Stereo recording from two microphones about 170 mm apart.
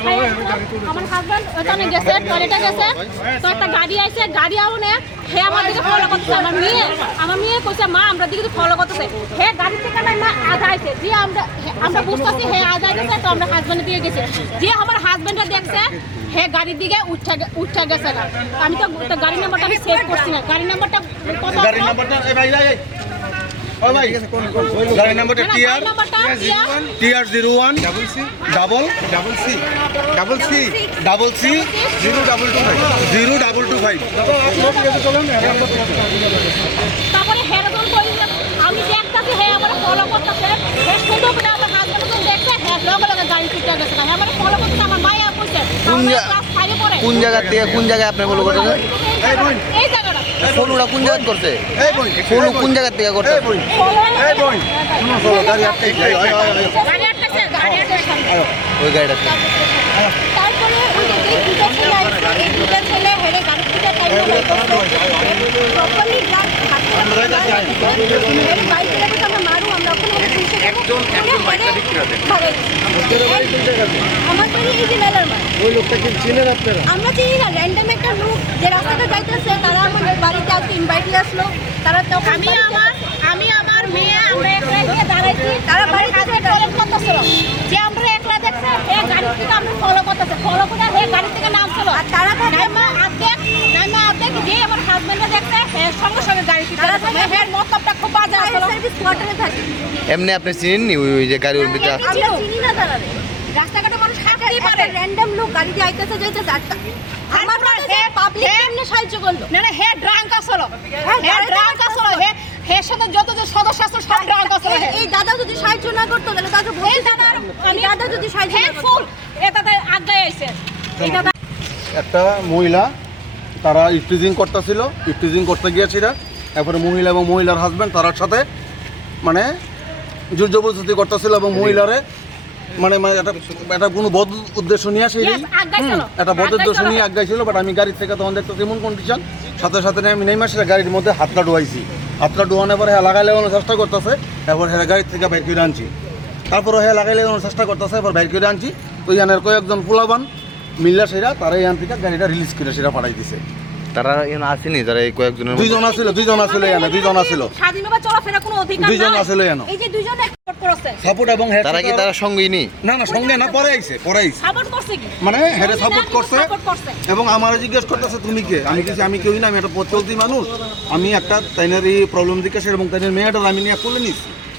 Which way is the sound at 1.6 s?
30° left (ahead or behind).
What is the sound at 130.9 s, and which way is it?
A man's voice, 30° left (ahead or behind).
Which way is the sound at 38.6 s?
35° left (ahead or behind).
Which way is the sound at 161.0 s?
80° left.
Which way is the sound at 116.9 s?
50° left (ahead or behind).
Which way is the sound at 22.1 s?
90° left.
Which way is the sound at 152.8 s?
30° left (ahead or behind).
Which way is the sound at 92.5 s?
40° left (ahead or behind).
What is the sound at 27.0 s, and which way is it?
Speech, 90° left.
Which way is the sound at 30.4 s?
55° left (ahead or behind).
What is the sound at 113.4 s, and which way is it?
Speech, 50° left (ahead or behind).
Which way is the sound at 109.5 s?
45° left (ahead or behind).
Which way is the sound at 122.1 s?
20° left (ahead or behind).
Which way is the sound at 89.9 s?
35° left (ahead or behind).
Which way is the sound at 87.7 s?
45° left (ahead or behind).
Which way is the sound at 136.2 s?
35° left (ahead or behind).